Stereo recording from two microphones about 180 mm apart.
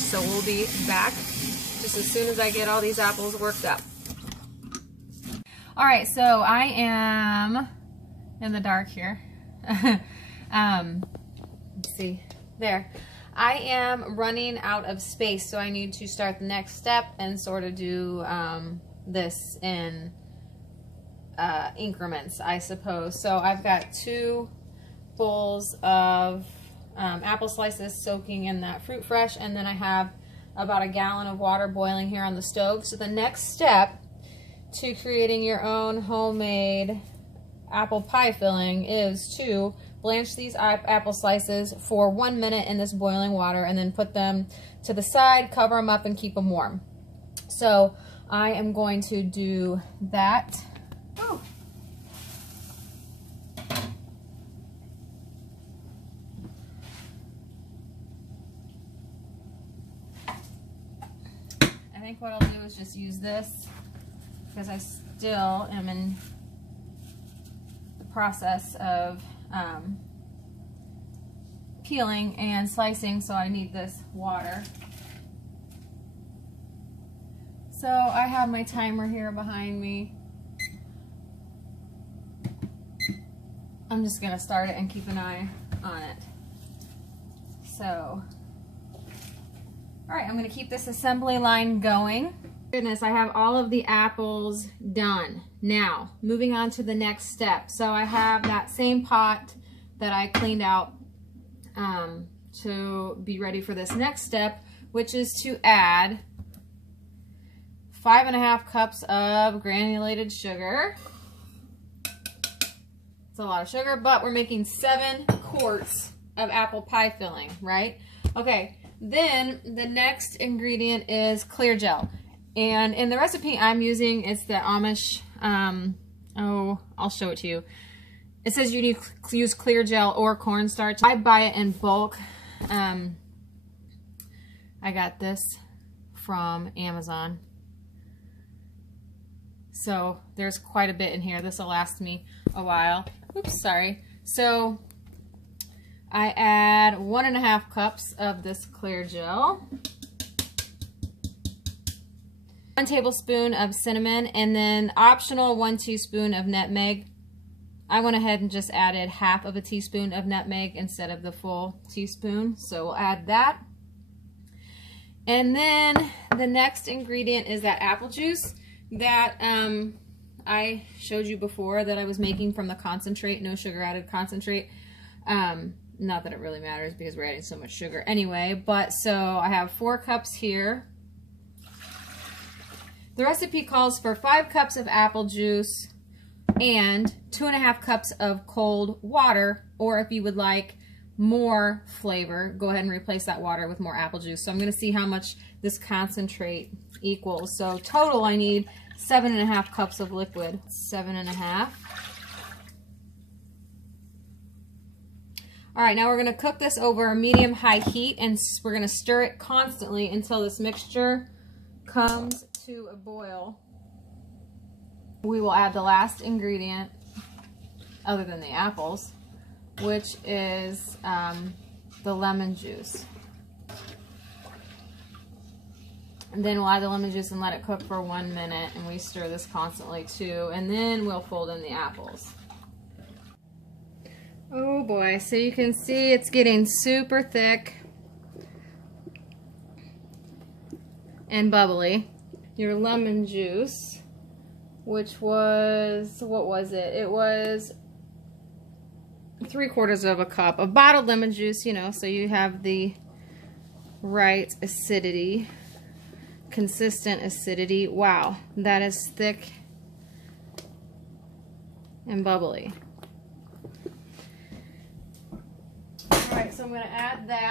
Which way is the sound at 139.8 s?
25° left (ahead or behind).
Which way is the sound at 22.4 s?
Centre (ahead or behind).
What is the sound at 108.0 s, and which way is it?
A woman's voice, 20° left (ahead or behind).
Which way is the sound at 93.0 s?
10° left (ahead or behind).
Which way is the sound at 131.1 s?
20° left (ahead or behind).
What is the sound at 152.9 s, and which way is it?
A woman's voice, 30° left (ahead or behind).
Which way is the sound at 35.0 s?
30° left (ahead or behind).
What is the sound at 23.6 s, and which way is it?
A woman's voice, 45° left (ahead or behind).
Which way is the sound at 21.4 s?
5° left (ahead or behind).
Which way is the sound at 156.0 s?
25° left (ahead or behind).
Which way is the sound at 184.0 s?
25° left (ahead or behind).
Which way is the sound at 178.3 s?
20° left (ahead or behind).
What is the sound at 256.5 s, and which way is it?
A woman's voice, 50° right (ahead or behind).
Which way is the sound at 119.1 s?
45° left (ahead or behind).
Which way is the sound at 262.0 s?
55° right (ahead or behind).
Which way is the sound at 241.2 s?
60° right (ahead or behind).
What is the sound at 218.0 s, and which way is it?
Speech, 20° left (ahead or behind).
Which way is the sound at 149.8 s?
5° right (ahead or behind).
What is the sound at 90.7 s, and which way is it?
Speech, 10° left (ahead or behind).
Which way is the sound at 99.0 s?
15° left (ahead or behind).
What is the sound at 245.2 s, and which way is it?
Speech, 55° right (ahead or behind).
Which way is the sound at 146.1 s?
30° left (ahead or behind).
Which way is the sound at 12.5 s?
10° left (ahead or behind).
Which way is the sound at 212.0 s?
15° left (ahead or behind).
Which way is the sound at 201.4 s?
15° left (ahead or behind).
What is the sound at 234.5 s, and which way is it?
A woman's voice, 60° right (ahead or behind).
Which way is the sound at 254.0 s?
55° right (ahead or behind).